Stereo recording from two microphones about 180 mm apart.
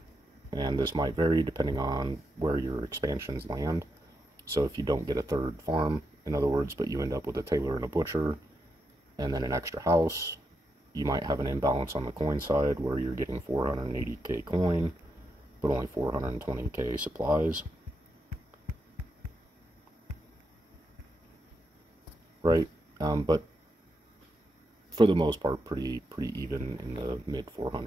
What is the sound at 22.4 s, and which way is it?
Speech, 20° right (ahead or behind).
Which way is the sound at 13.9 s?
15° right (ahead or behind).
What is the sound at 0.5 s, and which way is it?
Speech, 25° right (ahead or behind).